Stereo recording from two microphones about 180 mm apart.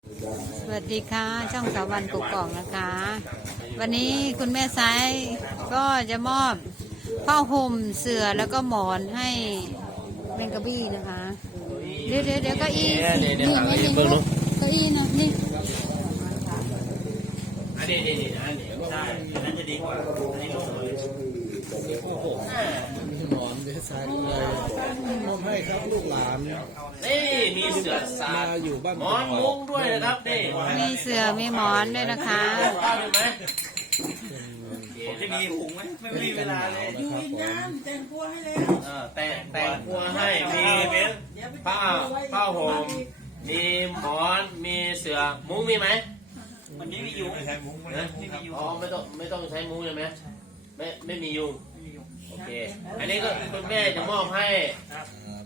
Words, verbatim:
สวัสดีค่ะช่องสาววันกกอกนะคะวันนี้คุณแม่ไซส์ก็จะมอบผ้าห่มเสื่อแล้วก็หมอนให้แมงกะบี้นะคะเดี๋ยวเดี๋ยวเดี๋ยวเก้าอี้นี่นี่นี่เก้าอี้นะนี่อันนี้นี่อันนี้ใช่อันนั้นจะดีกว่าอันนี้นุ่มเลยโอ้โหหมอนเดซายเลยมอบให้ครับลูกหลานนี่มีเสื่อสาอยู่บ้านหมอนมุ้งด้วยนะครับนี่มีเสื่อมีหมอนด้วยนะคะได้ไหมจะมีหุงไหมไม่มีเวลาเลยอยู่อีกน้ำแต่งครัวให้แล้วแต่งแต่งครัวให้มีเม็ดผ้าผ้าห่มมีหมอนมีเสื่อมุ้งมีไหมมันไม่มียุงไม่ใช้มุ้งนะอ๋อไม่ต้องไม่ต้องใช้มุ้งใช่ไหมไม่ไม่มียุงโอเคอันนี้ก็คุณแม่จะมอบให้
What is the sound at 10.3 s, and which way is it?
A man's voice, 15° left (ahead or behind).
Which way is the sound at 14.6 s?
25° left (ahead or behind).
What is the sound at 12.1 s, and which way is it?
Speech, centre (ahead or behind).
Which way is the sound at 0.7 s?
Centre (ahead or behind).